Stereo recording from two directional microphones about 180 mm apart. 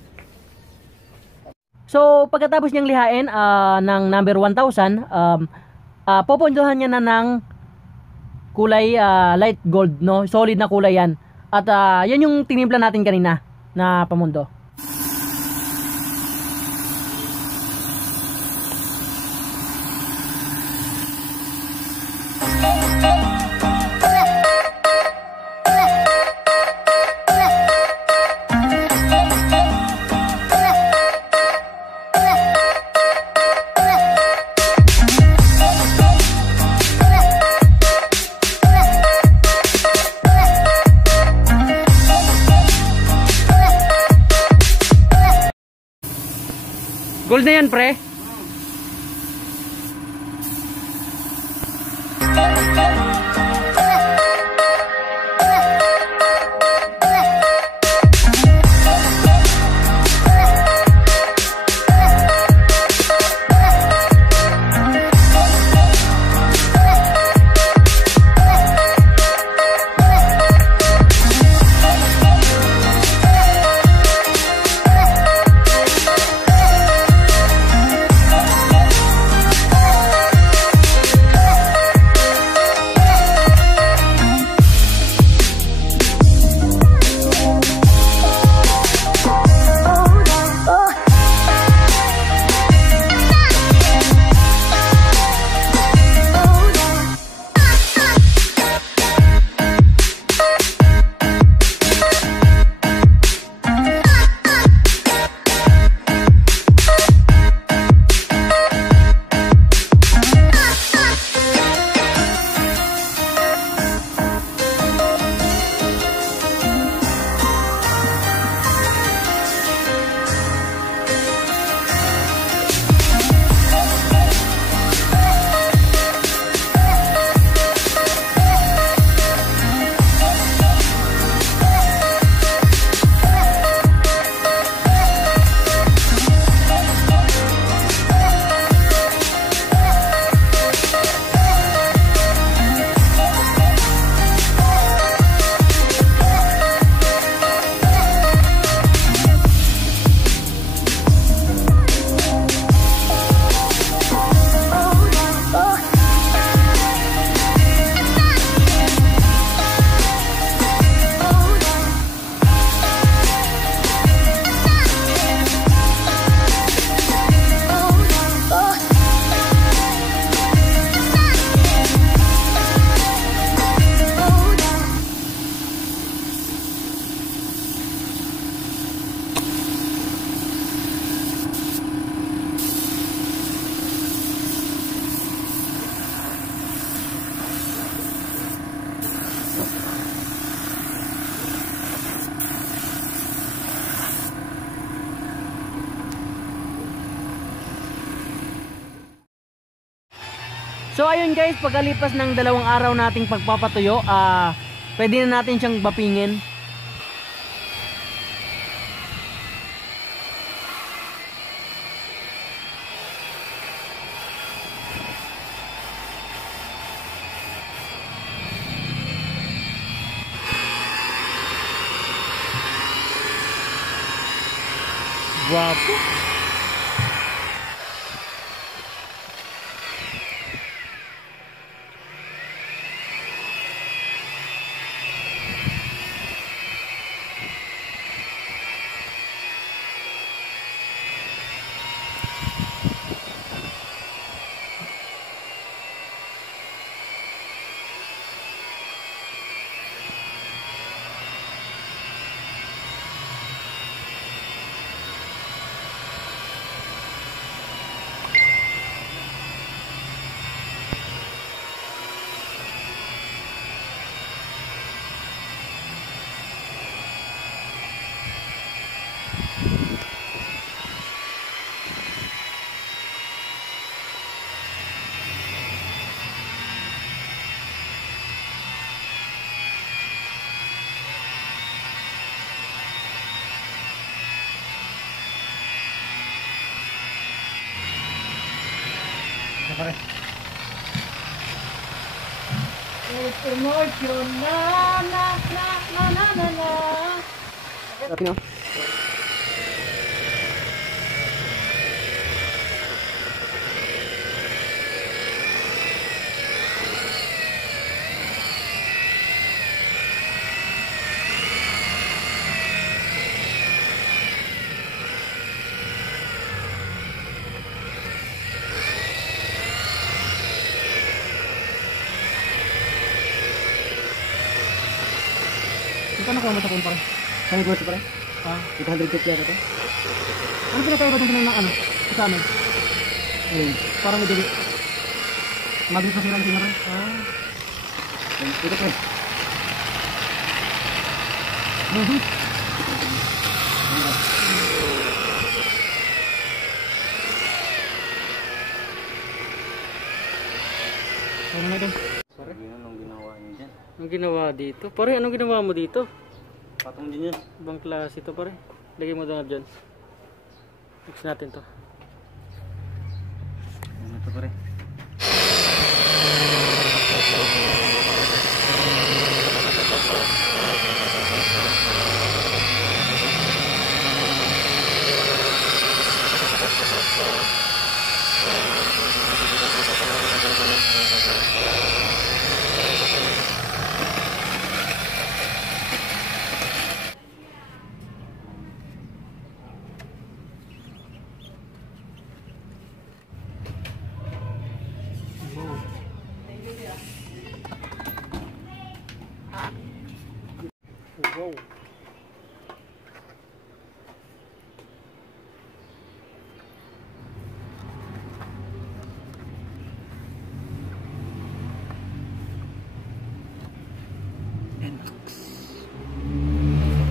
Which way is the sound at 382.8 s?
5° right (ahead or behind).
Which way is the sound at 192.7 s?
Centre (ahead or behind).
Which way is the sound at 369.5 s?
10° left (ahead or behind).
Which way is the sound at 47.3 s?
Centre (ahead or behind).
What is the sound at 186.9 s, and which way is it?
Vehicle, centre (ahead or behind).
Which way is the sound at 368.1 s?
15° right (ahead or behind).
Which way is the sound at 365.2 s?
Centre (ahead or behind).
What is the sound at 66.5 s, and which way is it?
Music, centre (ahead or behind).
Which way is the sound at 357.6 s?
35° left (ahead or behind).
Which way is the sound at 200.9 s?
Centre (ahead or behind).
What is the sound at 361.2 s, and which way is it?
Speech, 30° left (ahead or behind).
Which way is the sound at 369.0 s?
5° right (ahead or behind).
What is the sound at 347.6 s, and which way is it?
Vehicle, 10° right (ahead or behind).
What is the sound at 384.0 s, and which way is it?
Vehicle, 5° right (ahead or behind).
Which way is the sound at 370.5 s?
Centre (ahead or behind).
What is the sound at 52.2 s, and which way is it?
Music, centre (ahead or behind).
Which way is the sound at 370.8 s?
Centre (ahead or behind).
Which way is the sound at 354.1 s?
55° left (ahead or behind).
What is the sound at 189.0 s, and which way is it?
Spray, 10° left (ahead or behind).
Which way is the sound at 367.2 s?
Centre (ahead or behind).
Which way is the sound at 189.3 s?
Centre (ahead or behind).